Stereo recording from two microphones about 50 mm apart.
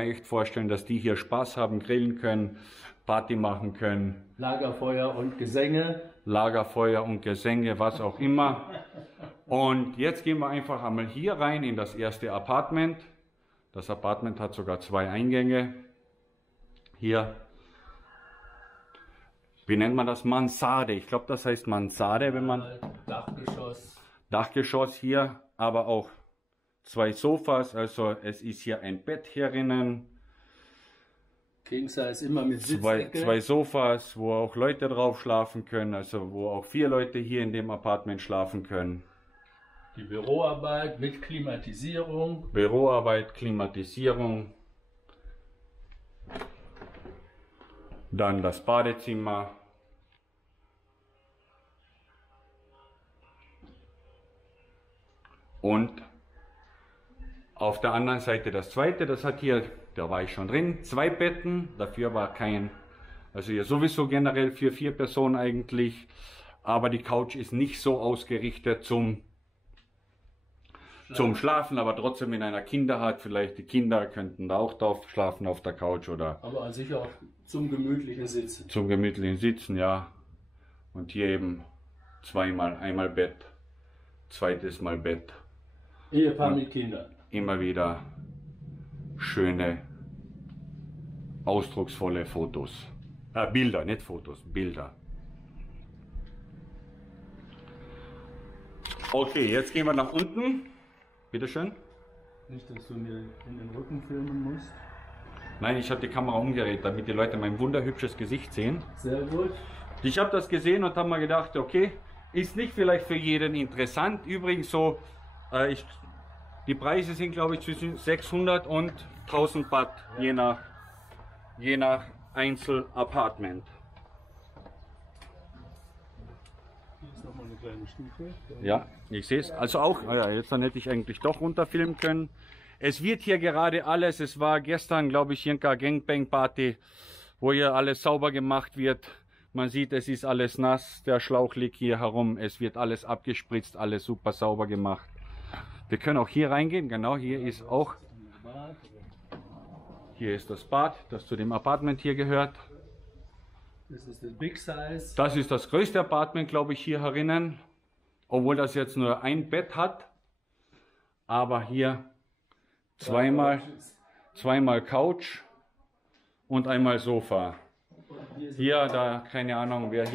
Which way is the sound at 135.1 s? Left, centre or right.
Centre.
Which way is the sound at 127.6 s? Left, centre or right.
Centre.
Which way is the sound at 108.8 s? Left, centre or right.
Left.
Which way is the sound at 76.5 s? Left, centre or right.
Left.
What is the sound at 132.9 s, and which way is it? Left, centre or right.
Speech, centre.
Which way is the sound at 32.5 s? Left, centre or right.
Centre.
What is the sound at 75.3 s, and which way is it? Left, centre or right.
Speech, centre.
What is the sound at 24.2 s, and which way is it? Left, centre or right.
Speech, left.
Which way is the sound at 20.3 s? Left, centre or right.
Left.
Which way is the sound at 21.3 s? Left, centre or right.
Left.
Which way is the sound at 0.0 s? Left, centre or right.
Centre.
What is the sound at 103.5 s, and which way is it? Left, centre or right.
Speech, left.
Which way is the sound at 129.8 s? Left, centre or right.
Right.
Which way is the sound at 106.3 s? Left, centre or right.
Centre.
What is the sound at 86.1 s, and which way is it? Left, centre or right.
A man's voice, right.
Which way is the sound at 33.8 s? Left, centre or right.
Left.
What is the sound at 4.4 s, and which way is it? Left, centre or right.
A man's voice, right.